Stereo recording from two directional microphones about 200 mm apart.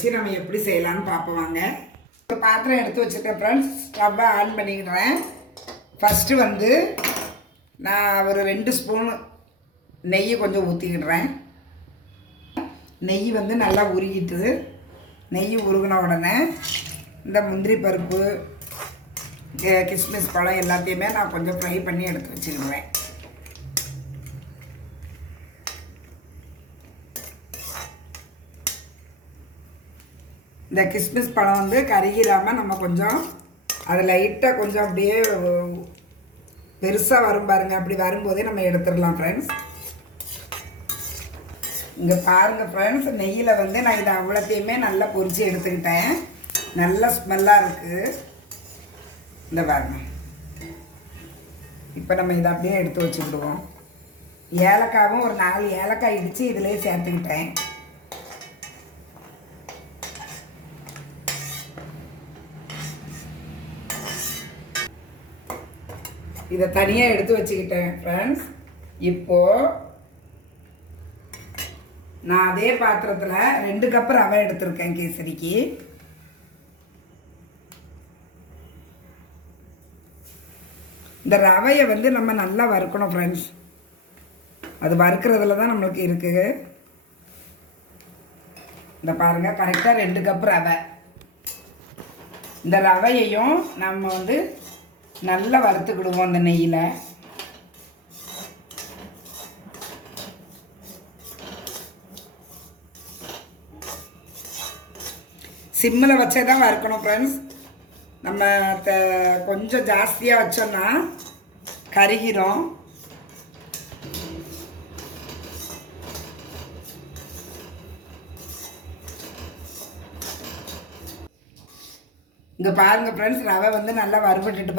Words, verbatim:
சரி நம்ம எப்படி செய்யலாம்னு பார்ப்போம். ஒரு பாத்திரம் எடுத்து வச்சுருக்கேன் ஃப்ரெண்ட்ஸ். ஸ்டவ்வை ஆன் பண்ணிக்கிறேன். ஃபஸ்ட்டு வந்து நான் ஒரு ரெண்டு ஸ்பூன் நெய் கொஞ்சம் ஊற்றிக்கிடுறேன். நெய் வந்து நல்லா உருகிட்டு நெய் உருகின உடனே இந்த முந்திரி பருப்பு கிஸ்மிஸ் பழம் எல்லாத்தையுமே நான் கொஞ்சம் ஃப்ரை பண்ணி எடுத்து வச்சுக்கிடுவேன். இந்த கிஸ்மிஸ் பழம் வந்து கருகிடாமல் நம்ம கொஞ்சம் அதை லைட்டாக கொஞ்சம் அப்படியே பெருசாக வரும் பாருங்கள். அப்படி வரும்போதே நம்ம எடுத்துடலாம் ஃப்ரெண்ட்ஸ். இங்கே பாருங்கள் ஃப்ரெண்ட்ஸ், நெய்யில் வந்து நான் இதை அவ்வளோத்தையுமே நல்லா பொரித்து எடுத்துக்கிட்டேன். நல்ல ஸ்மெல்லாக இருக்குது. இந்த பாருங்க. இப்போ நம்ம இதை அப்படியே எடுத்து வச்சுக்கிடுவோம். ஏலக்காவும் ஒரு நாலு ஏலக்காய் இடித்து இதிலே சேர்த்துக்கிட்டேன். இதை தனியாக எடுத்து வச்சுக்கிட்டேன் ஃப்ரெண்ட்ஸ். இப்போது நான் அதே பாத்திரத்தில் ரெண்டு கப்பு ரவை எடுத்திருக்கேன் கேசரிக்கு. இந்த ரவையை வந்து நம்ம நல்லா வறுக்கணும் ஃப்ரெண்ட்ஸ். அது வறுக்கிறதுல தான் நம்மளுக்கு இருக்குது. இந்த பாருங்கள், கரெக்டாக ரெண்டு கப்பு ரவை. இந்த ரவையையும் நம்ம வந்து நல்லா வறுத்துக்கிடுவோம் அந்த நெய்யில். சிம்மில் வச்சே தான் வறுக்கணும் ஃப்ரெண்ட்ஸ். நம்ம த கொஞ்சம் ஜாஸ்தியாக வச்சோன்னா கருகிரும். இங்கே பாருங்கள் ஃப்ரெண்ட்ஸ், ரவை வந்து நல்லா வறுபட்டுட்டு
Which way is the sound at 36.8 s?
50° left (ahead or behind).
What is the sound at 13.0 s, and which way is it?
A woman's voice, 70° left (ahead or behind).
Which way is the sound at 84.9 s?
65° left (ahead or behind).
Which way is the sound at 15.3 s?
65° left (ahead or behind).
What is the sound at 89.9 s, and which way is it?
Speech, 65° left (ahead or behind).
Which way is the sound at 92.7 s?
60° left (ahead or behind).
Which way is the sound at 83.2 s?
65° left (ahead or behind).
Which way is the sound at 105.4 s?
55° left (ahead or behind).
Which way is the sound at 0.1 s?
60° left (ahead or behind).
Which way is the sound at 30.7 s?
50° left (ahead or behind).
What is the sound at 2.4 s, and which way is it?
A woman's voice, 45° left (ahead or behind).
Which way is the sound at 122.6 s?
65° left (ahead or behind).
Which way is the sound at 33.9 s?
50° left (ahead or behind).